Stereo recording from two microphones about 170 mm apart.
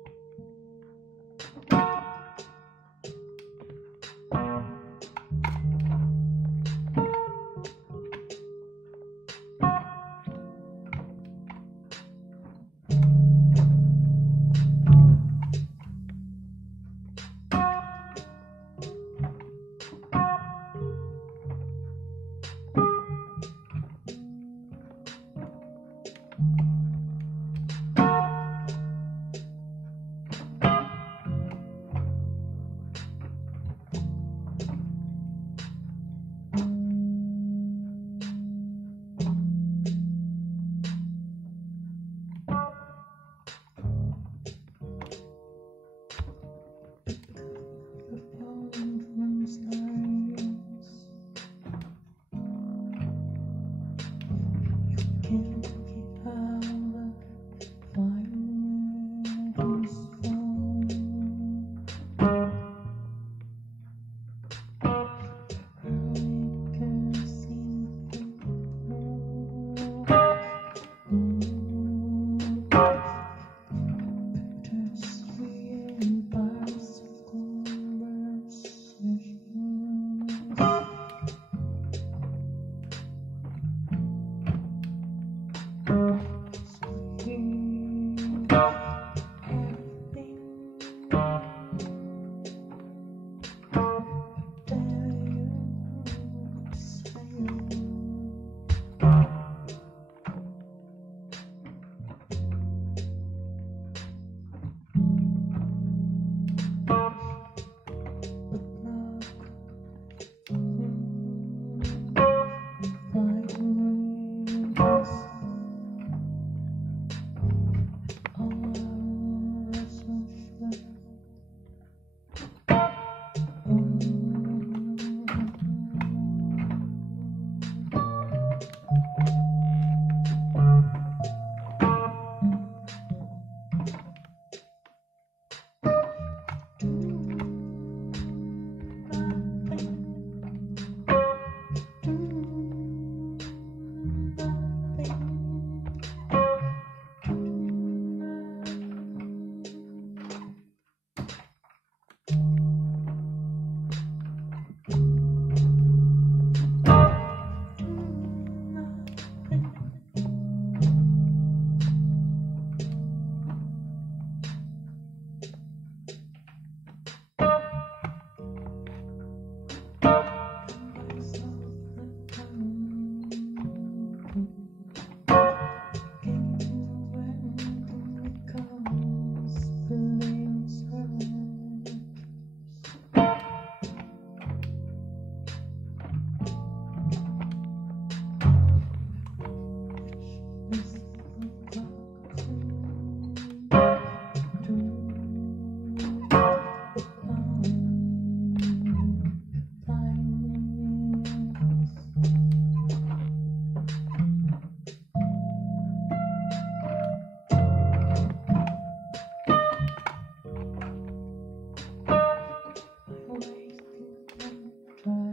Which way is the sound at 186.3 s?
40° left (ahead or behind).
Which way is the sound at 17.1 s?
40° left (ahead or behind).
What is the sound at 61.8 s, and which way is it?
Music, 40° left (ahead or behind).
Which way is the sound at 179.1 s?
40° left (ahead or behind).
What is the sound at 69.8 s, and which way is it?
Music, 40° left (ahead or behind).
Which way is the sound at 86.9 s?
40° left (ahead or behind).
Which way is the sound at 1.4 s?
45° left (ahead or behind).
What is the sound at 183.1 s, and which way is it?
Music, 40° left (ahead or behind).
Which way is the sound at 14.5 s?
40° left (ahead or behind).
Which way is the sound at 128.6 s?
25° left (ahead or behind).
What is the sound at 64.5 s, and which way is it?
Music, 40° left (ahead or behind).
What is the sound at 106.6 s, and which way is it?
Music, 45° left (ahead or behind).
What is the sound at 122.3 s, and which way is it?
Music, 40° left (ahead or behind).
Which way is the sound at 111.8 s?
40° left (ahead or behind).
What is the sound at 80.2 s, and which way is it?
Music, 40° left (ahead or behind).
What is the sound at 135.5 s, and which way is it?
Music, 40° left (ahead or behind).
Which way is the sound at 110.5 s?
35° left (ahead or behind).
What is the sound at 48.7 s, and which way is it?
Music, 40° left (ahead or behind).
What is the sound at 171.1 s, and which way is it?
Music, 40° left (ahead or behind).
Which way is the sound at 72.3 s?
40° left (ahead or behind).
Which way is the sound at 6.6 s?
40° left (ahead or behind).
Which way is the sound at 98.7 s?
40° left (ahead or behind).